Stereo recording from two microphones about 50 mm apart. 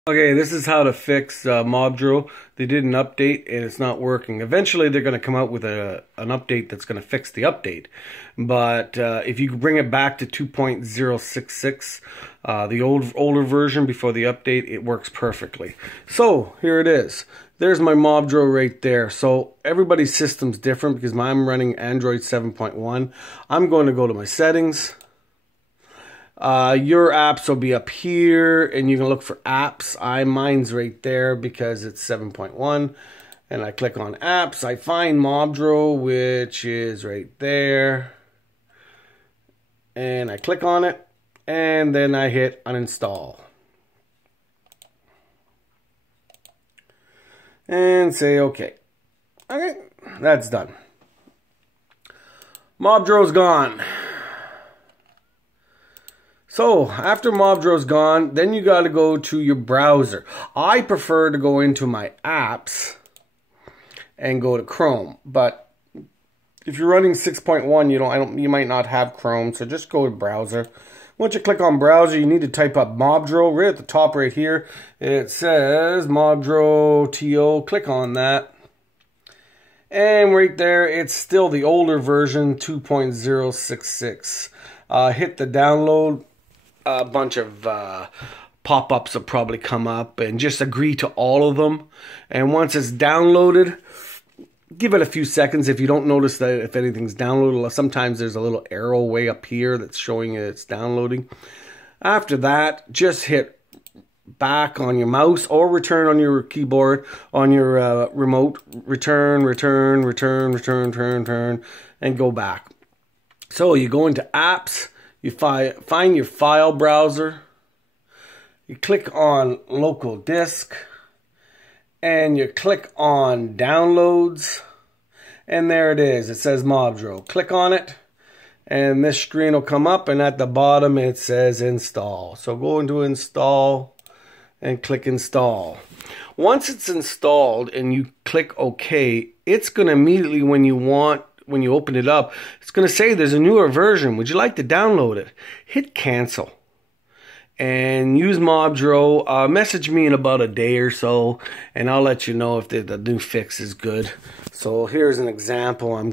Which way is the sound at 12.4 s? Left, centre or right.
Left.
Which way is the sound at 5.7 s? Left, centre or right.
Left.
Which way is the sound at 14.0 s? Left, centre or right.
Centre.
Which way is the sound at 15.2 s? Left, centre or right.
Right.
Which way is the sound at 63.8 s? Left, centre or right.
Right.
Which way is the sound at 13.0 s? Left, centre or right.
Left.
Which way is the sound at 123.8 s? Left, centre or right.
Centre.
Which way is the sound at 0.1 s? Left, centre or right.
Left.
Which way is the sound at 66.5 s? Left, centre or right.
Right.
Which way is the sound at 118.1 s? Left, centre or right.
Right.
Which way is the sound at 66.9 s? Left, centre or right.
Right.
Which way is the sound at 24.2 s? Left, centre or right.
Centre.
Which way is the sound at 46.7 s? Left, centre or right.
Right.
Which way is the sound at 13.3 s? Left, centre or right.
Left.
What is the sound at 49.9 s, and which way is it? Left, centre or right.
Speech, right.